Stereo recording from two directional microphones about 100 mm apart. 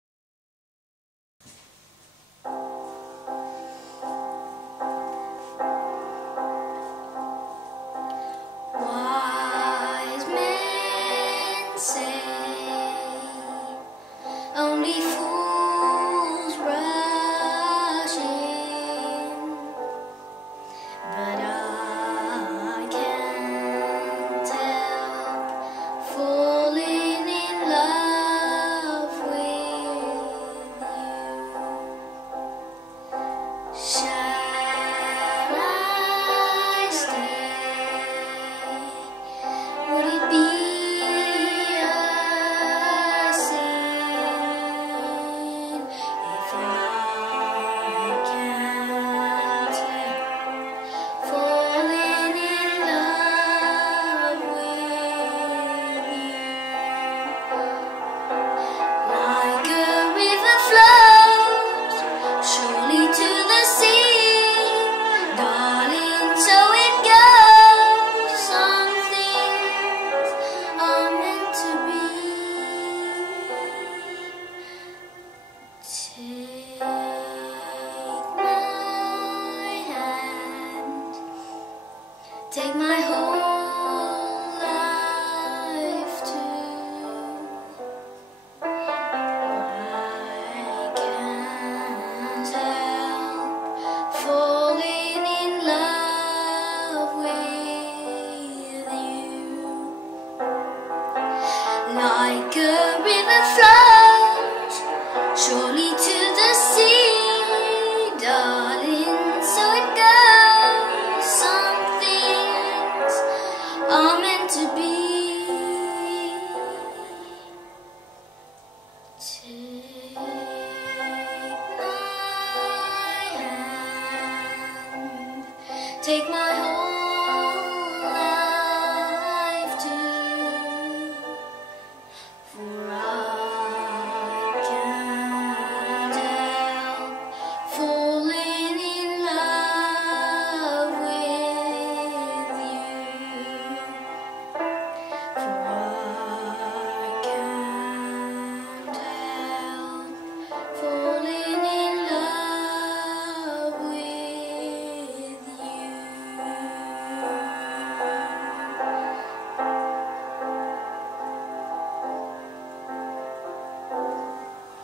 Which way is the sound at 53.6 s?
45° right (ahead or behind).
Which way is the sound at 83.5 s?
5° left (ahead or behind).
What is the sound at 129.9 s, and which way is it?
Music, 40° right (ahead or behind).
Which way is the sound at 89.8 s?
Centre (ahead or behind).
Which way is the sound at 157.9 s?
40° right (ahead or behind).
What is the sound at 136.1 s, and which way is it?
Music, centre (ahead or behind).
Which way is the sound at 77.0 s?
45° right (ahead or behind).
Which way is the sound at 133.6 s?
40° right (ahead or behind).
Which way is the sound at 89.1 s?
35° right (ahead or behind).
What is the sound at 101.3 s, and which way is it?
Music, centre (ahead or behind).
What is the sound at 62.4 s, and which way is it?
Music, centre (ahead or behind).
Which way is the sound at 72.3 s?
45° right (ahead or behind).